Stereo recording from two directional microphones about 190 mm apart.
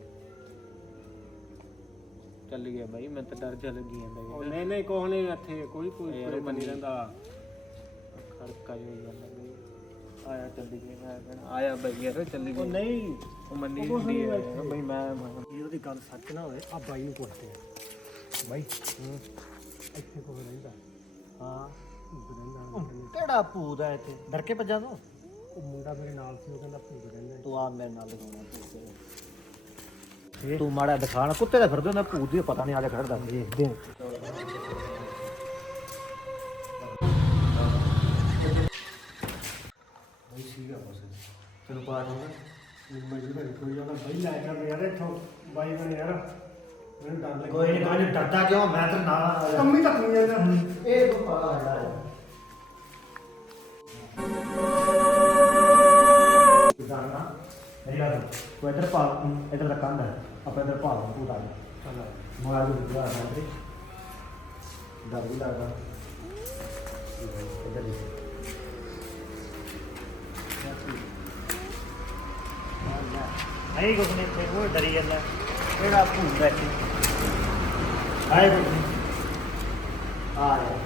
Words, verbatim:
ਚੱਲ ਗਿਆ ਬਾਈ, ਮੈਂ ਤਾਂ ਡਰ ਜਾ ਲੱਗੀ ਜਾਂਦਾ। ਉਹ ਨਹੀਂ ਨਹੀਂ ਕੋਹ ਨਹੀਂ ਇੱਥੇ ਕੋਈ ਕੋਈ ਨਹੀਂ ਰਹਿੰਦਾ, ਖੜਕਾ ਹੀ ਹੋਈ ਜਾਂਦਾ ਬਈ। ਆਇਆ ਚੱਲੀ ਗਈ, ਮੈਂ ਕਹਿਣਾ ਆਇਆ ਬਈ ਯਾਰ ਚੱਲੀ ਗਈ। ਉਹ ਨਹੀਂ ਉਹ ਮੰਨੀ ਨਹੀਂ ਹੈ ਬਈ। ਮੈਂ ਇਹ ਉਹਦੀ ਗੱਲ ਸੱਚ ਨਾ ਹੋਵੇ, ਆ ਬਾਈ ਨੂੰ ਪੁੱਛਦੇ ਆ ਬਾਈ ਇੱਥੇ ਕੋਲ ਰਹਿੰਦਾ? ਹਾਂ ਕਿਹੜਾ ਭੂਤ ਹੈ ਇੱਥੇ? ਡਰ ਕੇ ਭੱਜਾ ਤੂੰ? ਉਹ ਮੁੰਡਾ ਮੇਰੇ ਨਾਲ ਸੀ, ਉਹ ਕਹਿੰਦਾ ਭੂਤ ਰਹਿੰਦਾ। ਤੂੰ ਆ ਮੇਰੇ ਨਾਲ ਦਿਖਾਉਣਾ ਭੂਤ, ਤੂੰ ਮਾੜਾ ਦਿਖਾਣਾ। ਕੁੱਤੇ ਦਾ ਫਿਰਦੇ ਹੁੰਦਾ, ਭੂਤ ਦੀ ਪਤਾ ਨਹੀਂ ਆ ਜਾ ਖੜਦਾ। ਦੇਖਦੇ ਬਈ ਸੀਗਾ ਬਸ ਤੈਨੂੰ ਪਤਾ ਹੋਣਾ ਮੈਂ ਜਿਹੜਾ ਕੋਈ ਜਾਣਾ ਬਈ ਲੈ ਕਰ ਯਾਰ ਇੱਥੋਂ ਬਾਈ ਬਣੇ ਯਾਰ। ਮੈਨੂੰ ਡਰ ਲੱਗ ਕੋਈ ਨਹੀਂ ਕੋਈ ਨਹੀਂ ਡਰਦਾ ਕਿਉਂ? ਮੈਂ ਤਾਂ ਨਾਲ ਕੰਮੀ ਤਾਂ ਨਹੀਂ ਜਾਂਦਾ ਇਹ ਤੋਂ ਪਤਾ ਲੱਗਦਾ ਹੈ। ਜਾਣਾ ਮੇਰੀ ਗੱਲ ਤੂੰ ਇੱਧਰ ਪਾ, ਇੱਧਰ ਦਾ ਕੰਧ ਹੈ ਆਪਾਂ ਇੱਧਰ ਪਾ ਲਵਾਂ ਪੂਰਾ। ਚਲ ਮਾਰ ਦੇ ਬੁਲਾ ਨਾ ਡਰ ਵੀ ਲੱਗਦਾ ਇੱਧਰ ਦੇ ਨਹੀਂ ਕੁਛ ਨਹੀਂ ਇੱਥੇ ਕੋਈ ਡਰੀ ਜਾਂਦਾ ਕਿਹੜਾ ਭੂਤ ਹੈ ਇੱਥੇ? ਆਏ ਕੁਛ ਨਹੀਂ ਆ ਰਿਹਾ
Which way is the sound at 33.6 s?
Centre (ahead or behind).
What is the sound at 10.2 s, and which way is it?
Speech, centre (ahead or behind).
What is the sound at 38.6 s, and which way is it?
Music, centre (ahead or behind).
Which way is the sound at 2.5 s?
5° left (ahead or behind).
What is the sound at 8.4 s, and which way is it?
Speech, 5° left (ahead or behind).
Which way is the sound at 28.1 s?
Centre (ahead or behind).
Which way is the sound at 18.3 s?
Centre (ahead or behind).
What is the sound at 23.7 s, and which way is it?
A man's voice, 35° left (ahead or behind).